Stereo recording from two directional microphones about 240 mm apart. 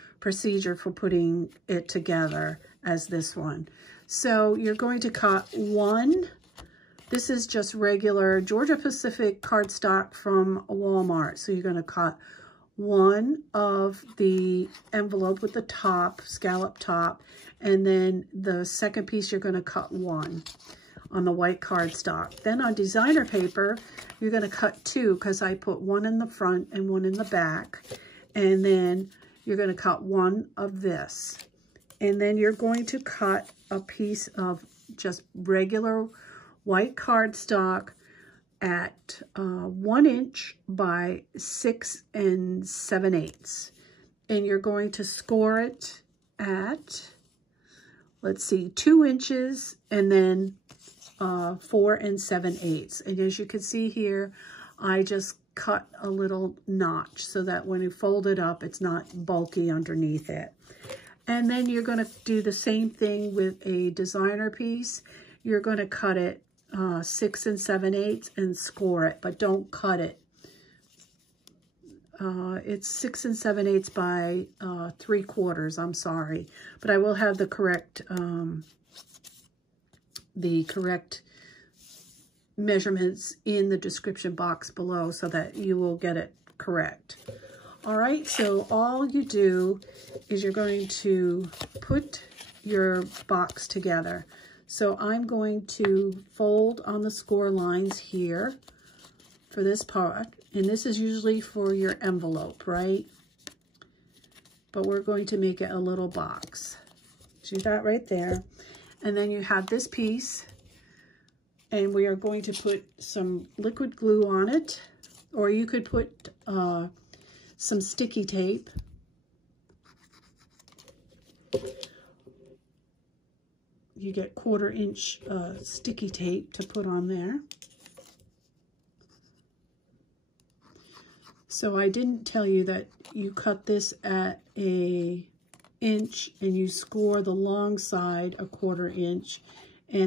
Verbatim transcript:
procedure for putting it together as this one. So you're going to cut one. This is just regular Georgia-Pacific cardstock from Walmart. So you're going to cut one of the envelope with the top, scallop top, and then the second piece you're going to cut one on the white cardstock. Then on designer paper, you're going to cut two because I put one in the front and one in the back. And then you're going to cut one of this. And then you're going to cut a piece of just regular white cardstock at uh, one inch by six and seven eighths. And you're going to score it at, let's see, two inches and then uh, four and seven eighths. And as you can see here, I just cut a little notch so that when you fold it up, it's not bulky underneath it. And then you're going to do the same thing with a designer piece. You're going to cut it uh, six and seven eighths and score it, but don't cut it. Uh, it's six and seven eighths by uh, three quarters. I'm sorry, but I will have the correct um, the correct measurements in the description box below so that you will get it correct. All right, so all you do is you're going to put your box together. So I'm going to fold on the score lines here for this part, and this is usually for your envelope, right? But we're going to make it a little box. See that right there? And then you have this piece, and we are going to put some liquid glue on it, or you could put uh, some sticky tape. You get quarter inch uh, sticky tape to put on there. So I didn't tell you that you cut this at a inch and you score the long side a quarter inch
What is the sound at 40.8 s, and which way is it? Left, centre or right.
Speech, centre.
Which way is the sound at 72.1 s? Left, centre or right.
Centre.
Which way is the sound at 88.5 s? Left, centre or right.
Centre.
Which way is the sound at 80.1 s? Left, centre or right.
Centre.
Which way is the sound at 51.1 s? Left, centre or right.
Left.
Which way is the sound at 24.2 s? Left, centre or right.
Centre.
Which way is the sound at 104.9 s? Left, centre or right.
Left.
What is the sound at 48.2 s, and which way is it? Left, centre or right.
Speech, centre.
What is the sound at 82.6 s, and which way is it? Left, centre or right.
Speech, centre.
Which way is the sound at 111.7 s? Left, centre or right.
Centre.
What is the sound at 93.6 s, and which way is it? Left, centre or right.
Speech, centre.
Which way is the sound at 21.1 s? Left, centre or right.
Centre.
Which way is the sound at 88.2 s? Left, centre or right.
Centre.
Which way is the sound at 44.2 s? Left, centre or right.
Centre.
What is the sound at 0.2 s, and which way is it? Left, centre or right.
Speech, centre.